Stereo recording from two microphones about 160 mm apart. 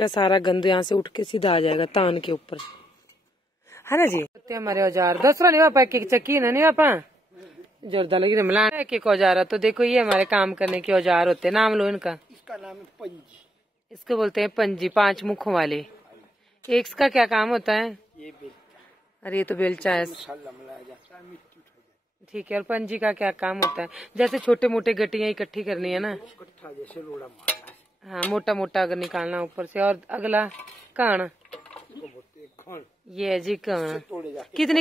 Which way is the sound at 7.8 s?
35° right (ahead or behind).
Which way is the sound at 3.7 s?
15° left (ahead or behind).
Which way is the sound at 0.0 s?
30° left (ahead or behind).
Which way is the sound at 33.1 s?
Centre (ahead or behind).